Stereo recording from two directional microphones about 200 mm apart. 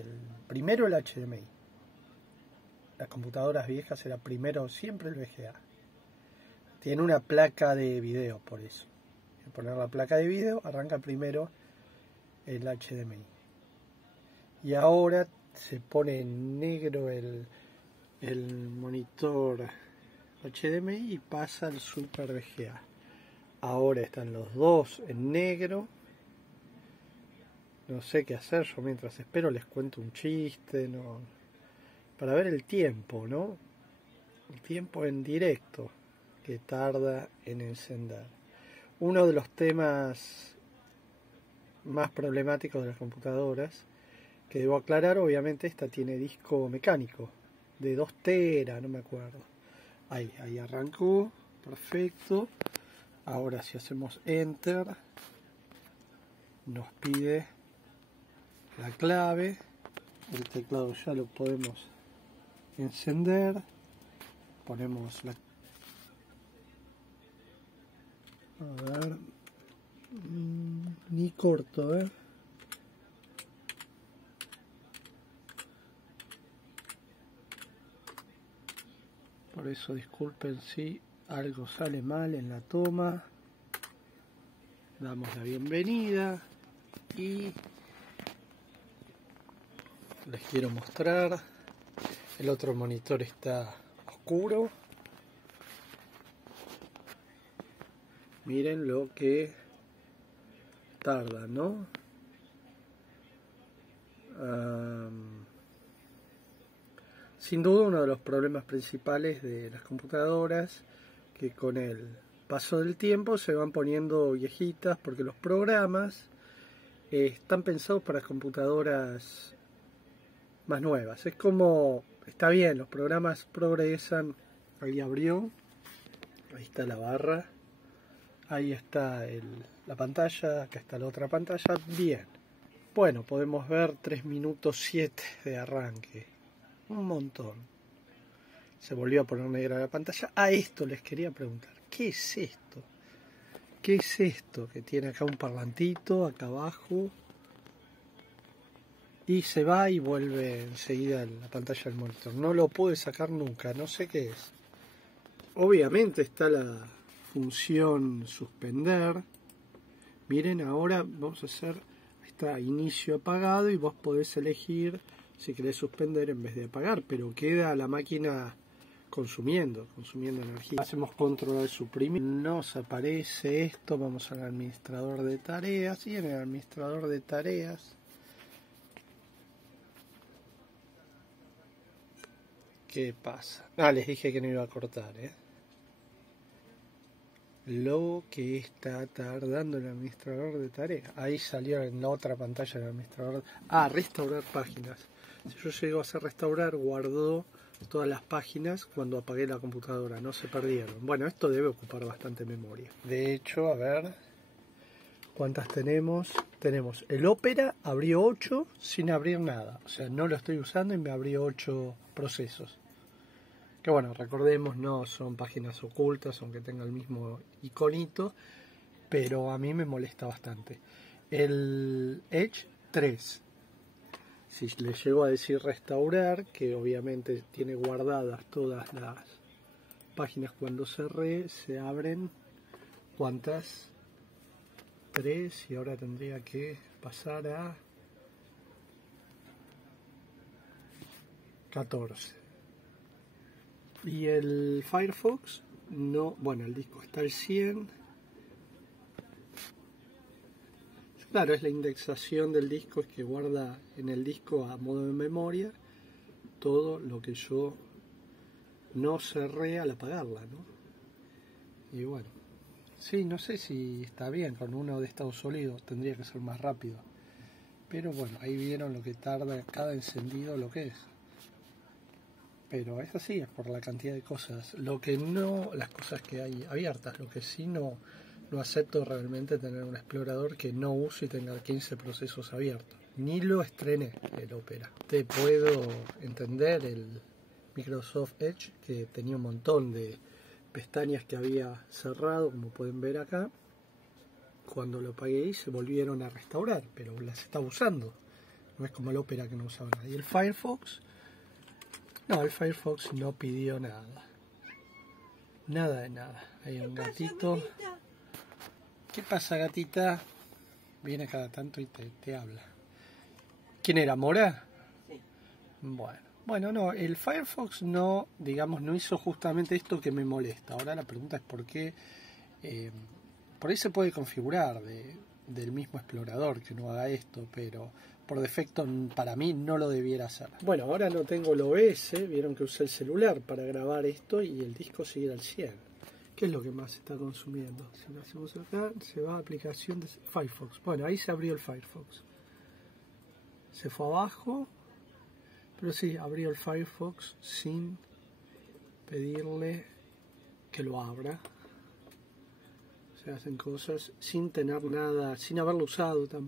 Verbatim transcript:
El, primero el H D M I. Las computadoras viejas era primero siempre el V G A. Tiene una placa de video, por eso. Al poner la placa de video, arranca primero el H D M I. Y ahora se pone en negro el, el monitor H D M I y pasa al Super V G A. Ahora están los dos en negro. No sé qué hacer. Yo mientras espero les cuento un chiste, ¿no? Para ver el tiempo, ¿no? El tiempo en directo que tarda en encender. Uno de los temas más problemáticos de las computadoras, que debo aclarar, obviamente esta tiene disco mecánico de dos teras, no me acuerdo. Ahí, ahí arrancó, perfecto. Ahora si hacemos enter, nos pide la clave. El teclado ya lo podemos encender. Ponemos la... A ver... Mm, ni corto, ¿eh? Por eso disculpen si algo sale mal en la toma. Damos la bienvenida y les quiero mostrar. El otro monitor está oscuro. Miren lo que tarda, ¿no? Um, sin duda uno de los problemas principales de las computadoras, que con el paso del tiempo se van poniendo viejitas porque los programas eh, están pensados para computadoras más nuevas. Es como, está bien, los programas progresan. Ahí abrió, ahí está la barra, ahí está el, la pantalla, acá está la otra pantalla. Bien, bueno, podemos ver tres minutos siete de arranque, un montón. Se volvió a poner negra la pantalla. A esto les quería preguntar, ¿qué es esto? ¿Qué es esto? Que tiene acá un parlantito, acá abajo, y se va y vuelve enseguida la pantalla del monitor. No lo pude sacar nunca, no sé qué es. Obviamente está la función suspender. Miren, ahora vamos a hacer, está inicio apagado y vos podés elegir si querés suspender en vez de apagar, pero queda la máquina consumiendo, consumiendo energía. Hacemos control al suprimir, nos aparece esto, vamos al administrador de tareas y en el administrador de tareas ¿qué pasa? Ah, les dije que no iba a cortar, ¿eh? lo que está tardando el administrador de tareas. Ahí salió en otra pantalla del administrador. Ah, restaurar páginas. Si yo llego a hacer restaurar, guardó todas las páginas cuando apagué la computadora, no se perdieron. Bueno, esto debe ocupar bastante memoria. De hecho, a ver cuántas tenemos. Tenemos el Opera, abrió ocho sin abrir nada. O sea, no lo estoy usando y me abrió ocho procesos. Que bueno, recordemos, no son páginas ocultas, aunque tenga el mismo iconito, pero a mí me molesta bastante. El Edge tres. Si le llego a decir restaurar, que obviamente tiene guardadas todas las páginas cuando cerré, se abren, ¿cuántas? tres, y ahora tendría que pasar a catorce. Y el Firefox, no, bueno, el disco está al cien. Claro, es la indexación del disco, es que guarda en el disco a modo de memoria todo lo que yo no cerré al apagarla, ¿no? Y bueno, sí, no sé si está bien, con uno de Estados Sólidos tendría que ser más rápido. Pero bueno, ahí vieron lo que tarda cada encendido, lo que es. Pero es así, es por la cantidad de cosas. Lo que no, las cosas que hay abiertas, lo que sí no... No acepto realmente tener un explorador que no use y tenga quince procesos abiertos. Ni lo estrené el Opera. Te puedo entender el Microsoft Edge, que tenía un montón de pestañas que había cerrado, como pueden ver acá. Cuando lo apagué y se volvieron a restaurar, pero las estaba usando. No es como el Opera que no usaba nada. Y el Firefox, no, el Firefox no pidió nada. Nada de nada. Hay un gatito. ¿Qué pasa, gatita? Viene cada tanto y te, te habla. ¿Quién era, Mora? Sí. Bueno, bueno, no, el Firefox no, digamos, no hizo justamente esto que me molesta. Ahora la pregunta es por qué. Eh, por ahí se puede configurar de, del mismo explorador que no haga esto, pero por defecto para mí no lo debiera hacer. Bueno, ahora no tengo el O B S, vieron que usé el celular para grabar esto y el disco sigue al cien. ¿Qué es lo que más se está consumiendo? Si lo hacemos acá, se va a aplicación de Firefox. Bueno, ahí se abrió el Firefox. Se fue abajo, pero sí, abrió el Firefox sin pedirle que lo abra. Se hacen cosas sin tener nada, sin haberlo usado tampoco.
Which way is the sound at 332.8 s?
5° right (ahead or behind).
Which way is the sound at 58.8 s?
5° right (ahead or behind).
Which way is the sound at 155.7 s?
Centre (ahead or behind).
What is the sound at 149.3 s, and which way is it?
Speech, 10° right (ahead or behind).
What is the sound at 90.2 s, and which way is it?
Speech, centre (ahead or behind).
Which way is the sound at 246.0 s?
5° left (ahead or behind).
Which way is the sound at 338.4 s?
5° right (ahead or behind).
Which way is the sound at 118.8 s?
5° left (ahead or behind).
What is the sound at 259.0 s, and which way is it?
Speech, centre (ahead or behind).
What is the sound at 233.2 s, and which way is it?
Speech, centre (ahead or behind).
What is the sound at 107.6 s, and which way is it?
Speech, 10° left (ahead or behind).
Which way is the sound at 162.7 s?
5° right (ahead or behind).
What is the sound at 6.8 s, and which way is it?
Speech, 10° right (ahead or behind).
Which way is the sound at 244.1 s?
10° left (ahead or behind).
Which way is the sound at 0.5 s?
15° right (ahead or behind).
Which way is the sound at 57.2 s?
Centre (ahead or behind).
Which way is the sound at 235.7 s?
5° left (ahead or behind).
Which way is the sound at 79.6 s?
Centre (ahead or behind).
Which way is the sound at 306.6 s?
5° right (ahead or behind).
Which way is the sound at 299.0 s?
5° right (ahead or behind).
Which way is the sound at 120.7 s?
10° left (ahead or behind).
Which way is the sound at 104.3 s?
10° left (ahead or behind).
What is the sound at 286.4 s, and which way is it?
Speech, centre (ahead or behind).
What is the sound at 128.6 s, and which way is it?
Speech, 5° left (ahead or behind).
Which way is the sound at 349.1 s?
10° right (ahead or behind).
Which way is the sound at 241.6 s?
5° left (ahead or behind).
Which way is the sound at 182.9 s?
Centre (ahead or behind).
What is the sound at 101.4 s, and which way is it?
Speech, 5° left (ahead or behind).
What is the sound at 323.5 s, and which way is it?
Speech, centre (ahead or behind).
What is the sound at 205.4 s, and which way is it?
Speech, 5° left (ahead or behind).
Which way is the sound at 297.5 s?
Centre (ahead or behind).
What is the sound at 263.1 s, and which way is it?
Speech, 5° right (ahead or behind).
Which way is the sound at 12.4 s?
10° right (ahead or behind).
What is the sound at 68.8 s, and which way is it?
Speech, 15° left (ahead or behind).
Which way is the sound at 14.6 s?
10° right (ahead or behind).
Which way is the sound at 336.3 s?
Centre (ahead or behind).